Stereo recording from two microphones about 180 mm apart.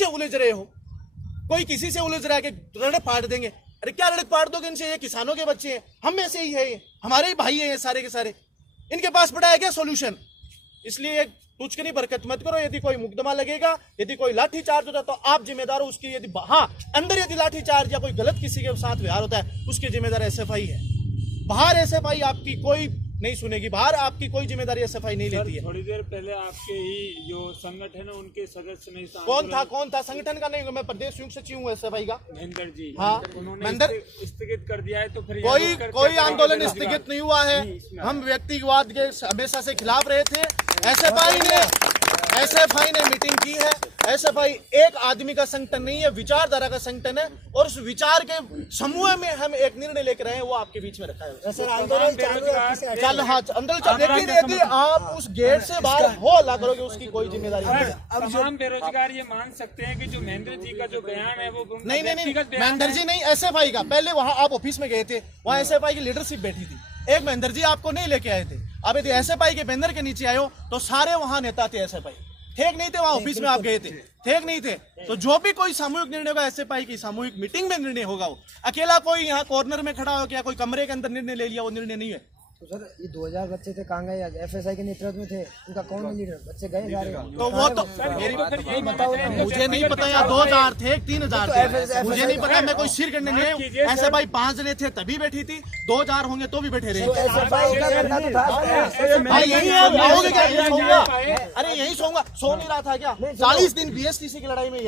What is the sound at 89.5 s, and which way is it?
A man's voice, centre (ahead or behind).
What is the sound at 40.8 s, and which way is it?
Speech, centre (ahead or behind).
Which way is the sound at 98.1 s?
5° right (ahead or behind).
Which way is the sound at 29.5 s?
10° left (ahead or behind).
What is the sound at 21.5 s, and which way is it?
A man's voice, 5° left (ahead or behind).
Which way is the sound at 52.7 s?
15° left (ahead or behind).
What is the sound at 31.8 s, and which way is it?
Speech, 30° left (ahead or behind).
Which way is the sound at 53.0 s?
Centre (ahead or behind).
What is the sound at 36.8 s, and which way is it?
Speech, 30° left (ahead or behind).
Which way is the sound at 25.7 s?
40° left (ahead or behind).